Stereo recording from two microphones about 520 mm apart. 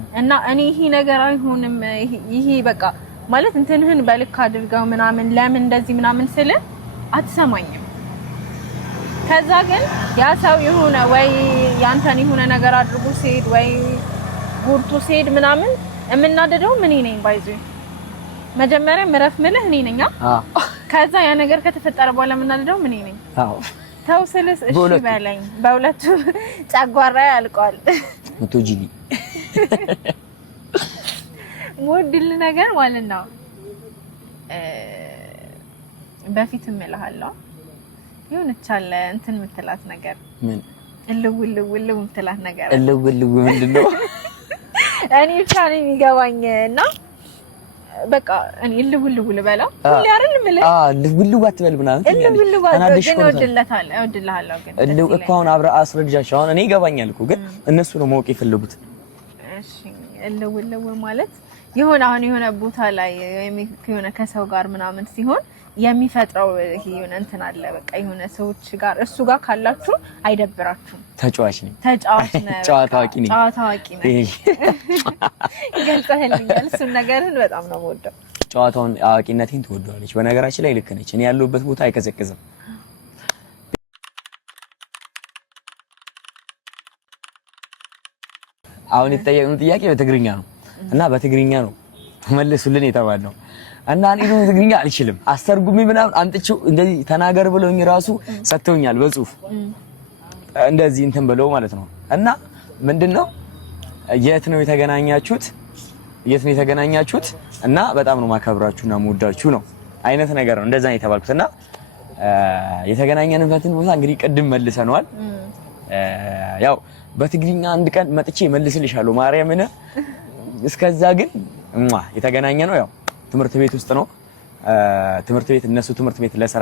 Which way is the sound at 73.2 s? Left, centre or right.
Right.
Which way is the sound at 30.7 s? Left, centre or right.
Left.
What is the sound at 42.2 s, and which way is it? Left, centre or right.
Speech, right.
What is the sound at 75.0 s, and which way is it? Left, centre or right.
Speech, left.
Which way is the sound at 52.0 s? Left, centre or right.
Right.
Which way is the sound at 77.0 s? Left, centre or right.
Right.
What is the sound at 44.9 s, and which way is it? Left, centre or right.
A woman's voice, right.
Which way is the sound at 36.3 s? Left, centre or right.
Right.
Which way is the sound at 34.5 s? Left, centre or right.
Right.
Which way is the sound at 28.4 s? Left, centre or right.
Left.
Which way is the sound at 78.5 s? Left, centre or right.
Left.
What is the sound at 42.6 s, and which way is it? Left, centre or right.
Speech, left.